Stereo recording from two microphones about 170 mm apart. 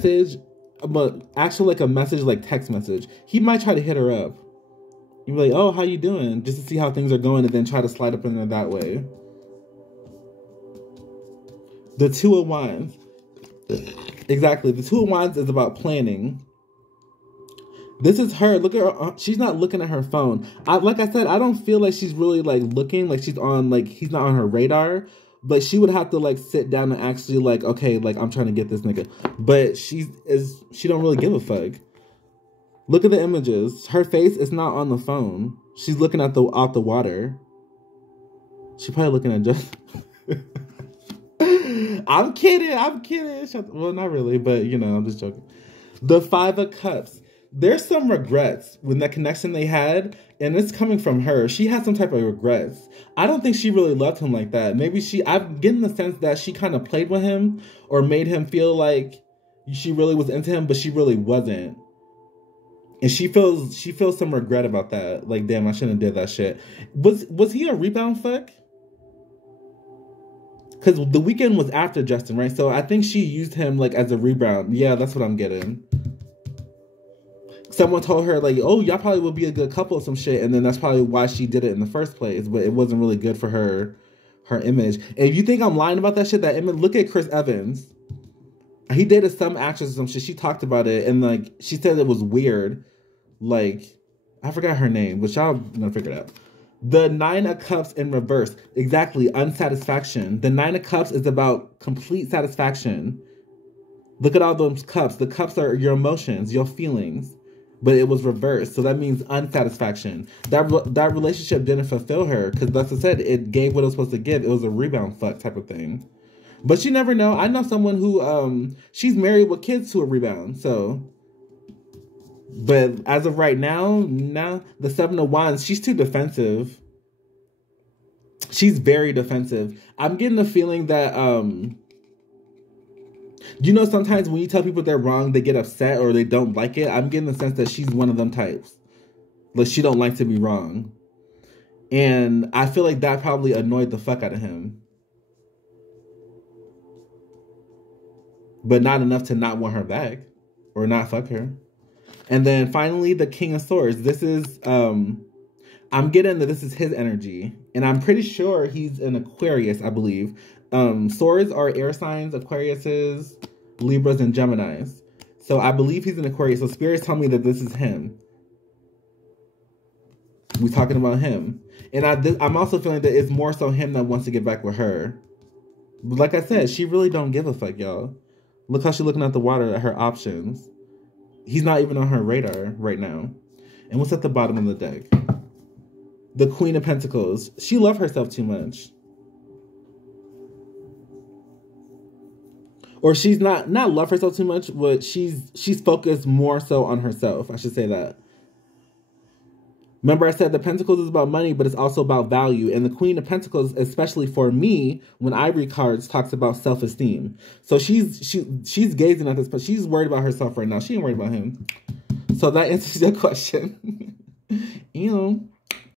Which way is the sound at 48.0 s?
40° left (ahead or behind).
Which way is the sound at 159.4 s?
45° left (ahead or behind).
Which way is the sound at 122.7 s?
40° left (ahead or behind).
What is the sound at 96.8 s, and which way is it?
Speech, 40° left (ahead or behind).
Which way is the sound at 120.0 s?
35° left (ahead or behind).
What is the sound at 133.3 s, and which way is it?
Speech, 35° left (ahead or behind).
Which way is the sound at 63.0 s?
40° left (ahead or behind).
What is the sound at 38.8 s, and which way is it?
Speech, 30° left (ahead or behind).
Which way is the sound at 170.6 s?
40° left (ahead or behind).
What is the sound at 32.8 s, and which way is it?
Speech, 25° left (ahead or behind).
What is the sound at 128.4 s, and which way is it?
Speech, 35° left (ahead or behind).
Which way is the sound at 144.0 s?
40° left (ahead or behind).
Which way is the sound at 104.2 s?
35° left (ahead or behind).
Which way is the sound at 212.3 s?
30° left (ahead or behind).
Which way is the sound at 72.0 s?
40° left (ahead or behind).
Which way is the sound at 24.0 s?
30° left (ahead or behind).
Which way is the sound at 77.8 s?
35° left (ahead or behind).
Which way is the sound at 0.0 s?
30° left (ahead or behind).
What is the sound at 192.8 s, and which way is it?
A man's voice, 35° left (ahead or behind).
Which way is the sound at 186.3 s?
40° left (ahead or behind).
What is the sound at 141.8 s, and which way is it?
Speech, 40° left (ahead or behind).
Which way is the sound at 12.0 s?
35° left (ahead or behind).